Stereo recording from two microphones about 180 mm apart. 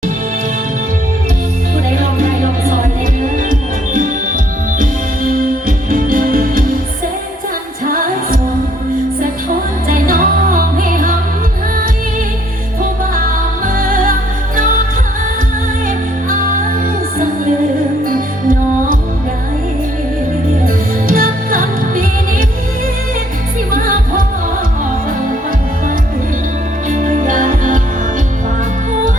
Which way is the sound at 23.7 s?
50° right (ahead or behind).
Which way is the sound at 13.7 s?
50° right (ahead or behind).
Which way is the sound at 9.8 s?
50° right (ahead or behind).